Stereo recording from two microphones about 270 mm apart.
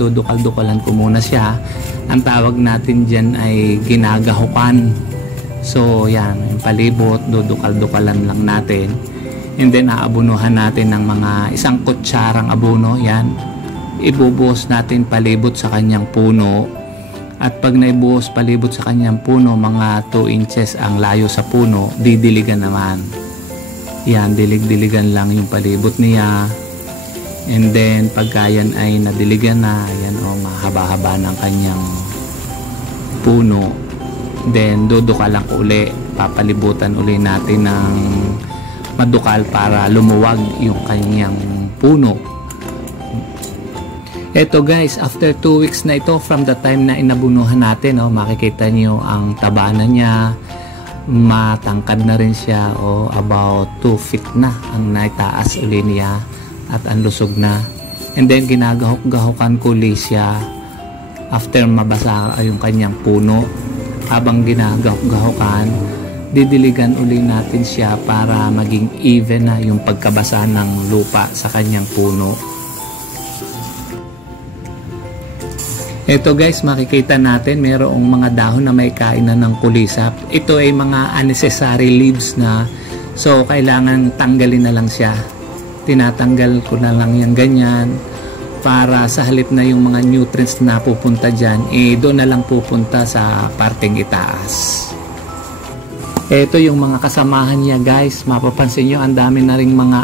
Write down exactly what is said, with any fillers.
Dudukal-dukalan ko muna siya. Ang tawag natin dyan ay ginagahukan. So yan, yung palibot, dudukal-dukalan lang natin. And then aabunuhan natin ng mga isang kutsarang abuno. Yan, ibubuhos natin palibot sa kanyang puno. At pag naibuhos palibot sa kanyang puno, mga two inches ang layo sa puno, didiligan naman. Yan, dilig-diligan lang yung palibot niya. And then pagka yan ay nadiligan na, yan o, mahaba-haba ng kanyang puno, then dudukalan ko uli, papalibutan uli natin ng madukal para lumuwag yung kanyang puno. Eto guys, after two weeks na ito from the time na inabunuhan natin, o, makikita nyo ang tabanan niya, matangkad na rin siya, o about two feet na ang naitaas uli niya at ang lusog na. And then ginagahok-gahokan ko uli siya after mabasa yung kanyang puno. Habang ginagahok-gahokan, didiligan uli natin siya para maging even na yung pagkabasa ng lupa sa kanyang puno. Ito guys, makikita natin mayroong mga dahon na may kainan ng kulisap. Ito ay mga unnecessary leaves na, so kailangan tanggalin na lang siya. Tinatanggal ko na lang yan ganyan para sa halip na yung mga nutrients na pupunta dyan, eh doon na lang pupunta sa parteng itaas. Ito yung mga kasamahan niya guys, mapapansin nyo ang dami na ring mga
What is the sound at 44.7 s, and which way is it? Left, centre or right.
Speech, left.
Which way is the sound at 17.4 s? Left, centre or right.
Left.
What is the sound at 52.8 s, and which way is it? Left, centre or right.
Music, left.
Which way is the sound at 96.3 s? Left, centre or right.
Left.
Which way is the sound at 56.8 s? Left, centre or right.
Left.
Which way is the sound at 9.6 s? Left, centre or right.
Left.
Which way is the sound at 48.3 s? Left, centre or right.
Left.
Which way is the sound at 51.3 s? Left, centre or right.
Left.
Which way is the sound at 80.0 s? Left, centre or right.
Left.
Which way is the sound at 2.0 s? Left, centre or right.
Left.